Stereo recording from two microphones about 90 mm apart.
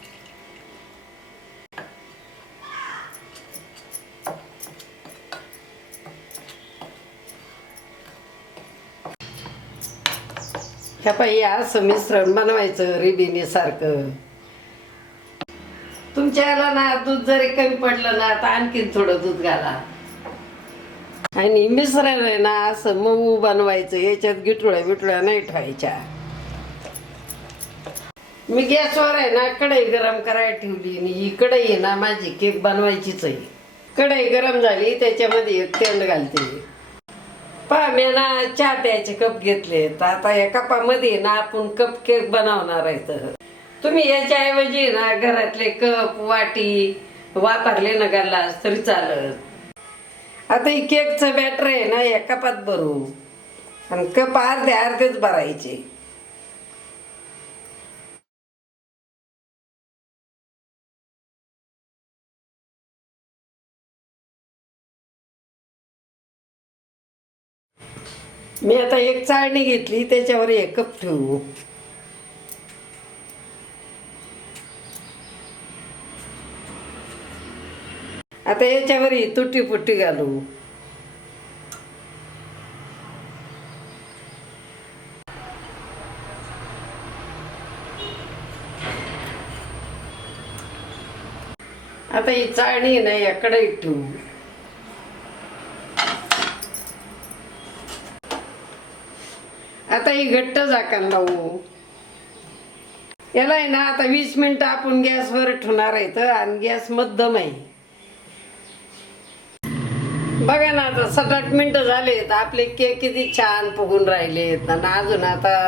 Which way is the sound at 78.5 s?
25° left (ahead or behind).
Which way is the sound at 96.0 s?
5° right (ahead or behind).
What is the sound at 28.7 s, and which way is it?
A woman's voice, 35° left (ahead or behind).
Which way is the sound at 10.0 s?
Centre (ahead or behind).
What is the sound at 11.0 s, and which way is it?
A woman's voice, 35° left (ahead or behind).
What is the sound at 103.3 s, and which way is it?
A woman's voice, 45° left (ahead or behind).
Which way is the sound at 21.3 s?
45° left (ahead or behind).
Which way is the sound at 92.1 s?
20° left (ahead or behind).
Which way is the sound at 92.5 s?
25° left (ahead or behind).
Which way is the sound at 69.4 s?
30° left (ahead or behind).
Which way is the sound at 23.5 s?
45° left (ahead or behind).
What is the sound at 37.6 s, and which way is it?
A woman's voice, 20° left (ahead or behind).